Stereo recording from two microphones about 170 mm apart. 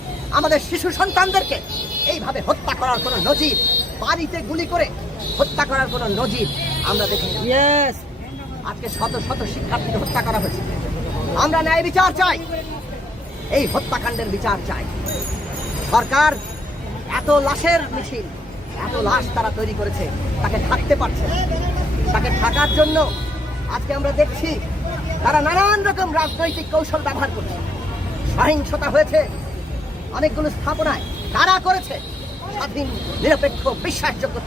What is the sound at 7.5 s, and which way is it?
Speech, 45° right (ahead or behind).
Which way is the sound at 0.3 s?
Centre (ahead or behind).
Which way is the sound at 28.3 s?
5° right (ahead or behind).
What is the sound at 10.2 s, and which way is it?
Speech, centre (ahead or behind).